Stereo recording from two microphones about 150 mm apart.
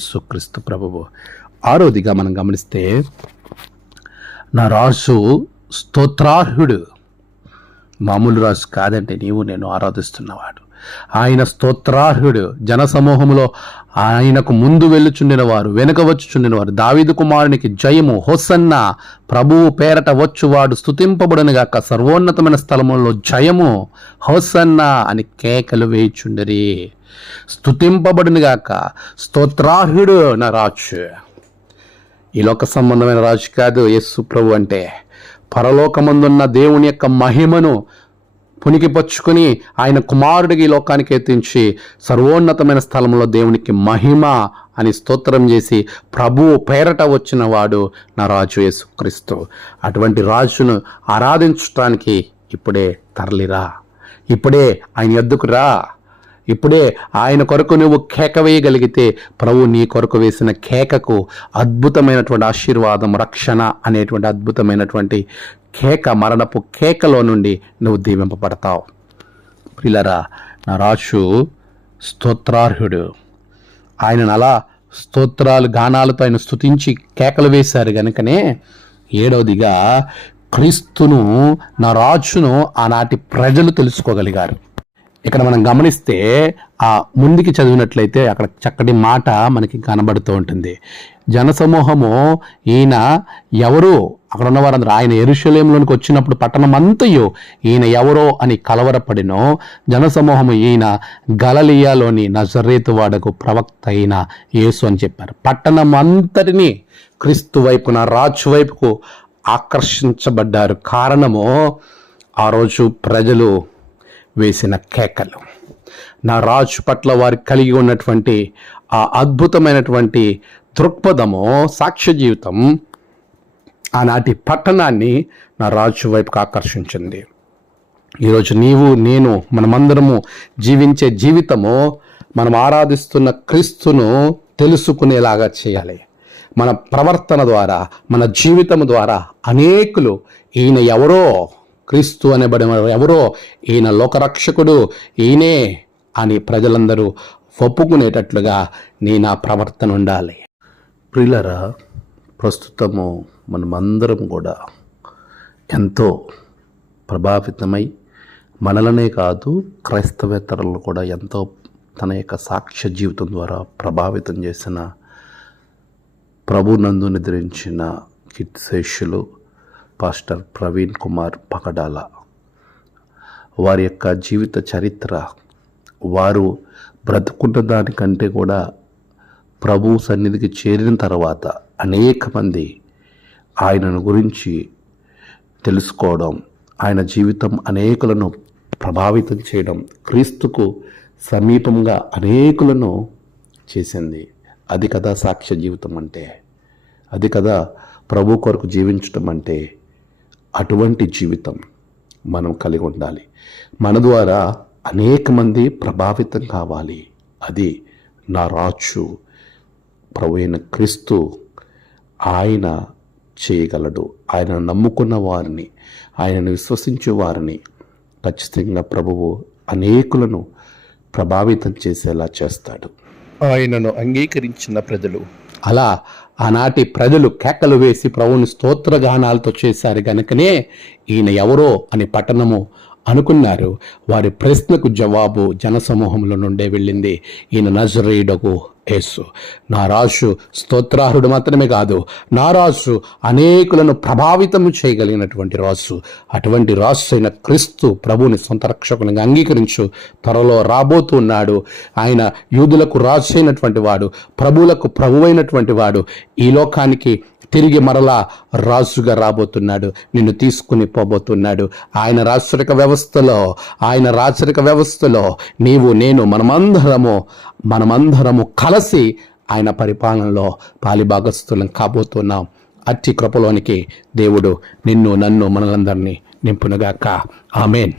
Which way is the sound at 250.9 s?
15° left (ahead or behind).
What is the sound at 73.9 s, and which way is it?
A man's voice, 20° right (ahead or behind).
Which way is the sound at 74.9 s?
5° right (ahead or behind).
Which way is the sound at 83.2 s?
15° left (ahead or behind).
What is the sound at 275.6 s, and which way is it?
Speech, 30° left (ahead or behind).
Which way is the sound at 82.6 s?
30° left (ahead or behind).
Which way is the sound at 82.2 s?
5° left (ahead or behind).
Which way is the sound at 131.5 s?
25° right (ahead or behind).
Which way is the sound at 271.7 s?
35° left (ahead or behind).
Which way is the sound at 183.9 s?
15° left (ahead or behind).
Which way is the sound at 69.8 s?
10° left (ahead or behind).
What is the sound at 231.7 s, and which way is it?
A man's voice, 45° left (ahead or behind).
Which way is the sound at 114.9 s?
25° left (ahead or behind).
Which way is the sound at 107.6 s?
10° left (ahead or behind).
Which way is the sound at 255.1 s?
15° left (ahead or behind).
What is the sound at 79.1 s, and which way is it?
Speech, 40° left (ahead or behind).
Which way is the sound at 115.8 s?
5° right (ahead or behind).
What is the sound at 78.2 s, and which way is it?
Speech, 5° left (ahead or behind).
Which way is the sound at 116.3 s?
10° left (ahead or behind).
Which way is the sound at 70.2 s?
10° right (ahead or behind).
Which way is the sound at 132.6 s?
15° left (ahead or behind).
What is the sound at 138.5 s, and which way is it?
Speech, 10° left (ahead or behind).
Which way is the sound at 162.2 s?
5° left (ahead or behind).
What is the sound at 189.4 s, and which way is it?
Speech, 45° left (ahead or behind).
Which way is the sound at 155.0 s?
15° left (ahead or behind).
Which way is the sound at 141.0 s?
15° left (ahead or behind).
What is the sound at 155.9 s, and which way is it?
A man's voice, 15° left (ahead or behind).